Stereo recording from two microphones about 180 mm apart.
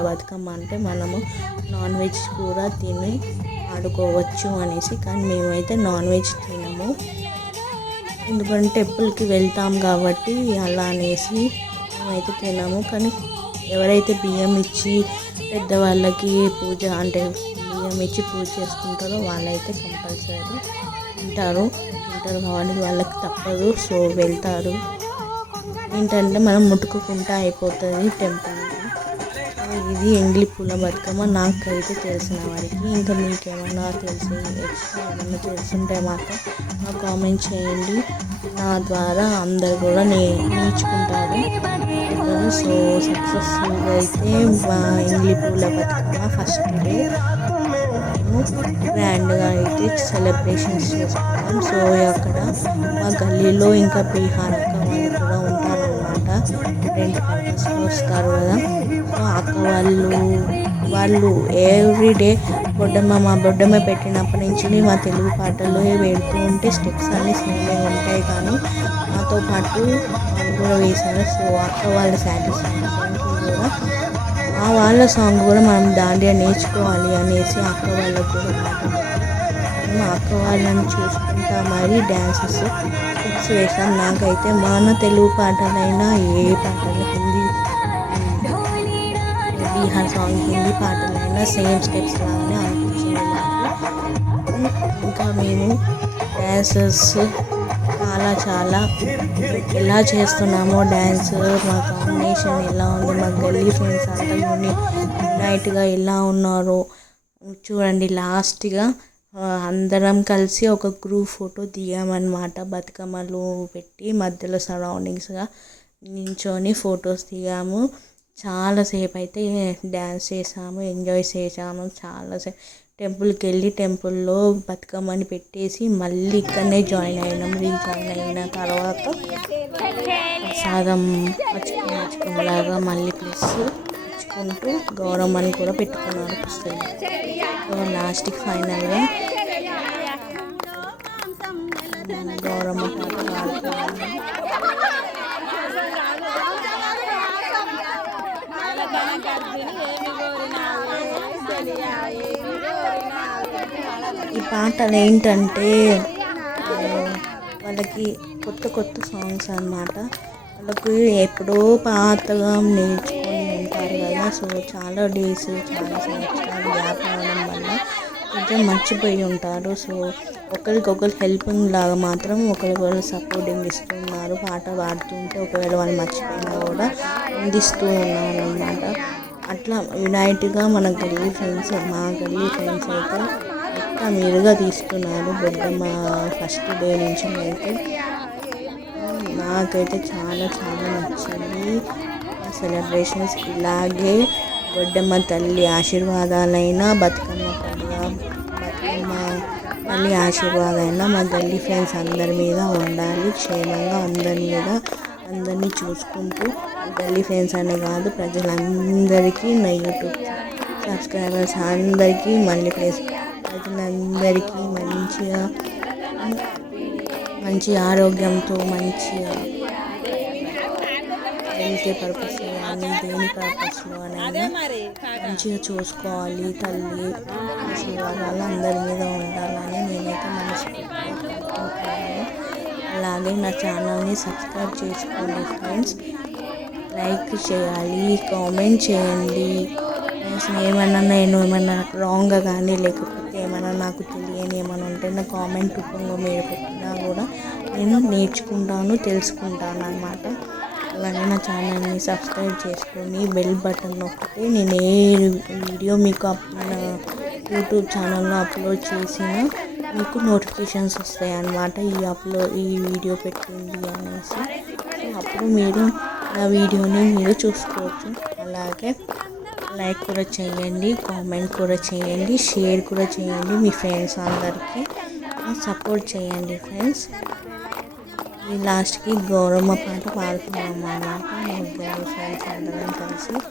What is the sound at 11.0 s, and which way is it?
Speech, 40° right (ahead or behind).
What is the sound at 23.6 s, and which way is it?
Speech, 10° right (ahead or behind).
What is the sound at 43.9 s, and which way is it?
Music, 15° left (ahead or behind).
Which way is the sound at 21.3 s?
15° left (ahead or behind).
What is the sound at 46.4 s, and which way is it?
Speech, centre (ahead or behind).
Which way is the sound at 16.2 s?
30° right (ahead or behind).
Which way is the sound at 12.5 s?
10° left (ahead or behind).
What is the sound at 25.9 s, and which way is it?
Music, 15° left (ahead or behind).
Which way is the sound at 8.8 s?
15° left (ahead or behind).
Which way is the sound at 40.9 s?
10° left (ahead or behind).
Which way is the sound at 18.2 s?
25° right (ahead or behind).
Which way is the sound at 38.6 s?
15° left (ahead or behind).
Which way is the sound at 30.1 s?
15° left (ahead or behind).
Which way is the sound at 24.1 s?
10° left (ahead or behind).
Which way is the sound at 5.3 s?
20° left (ahead or behind).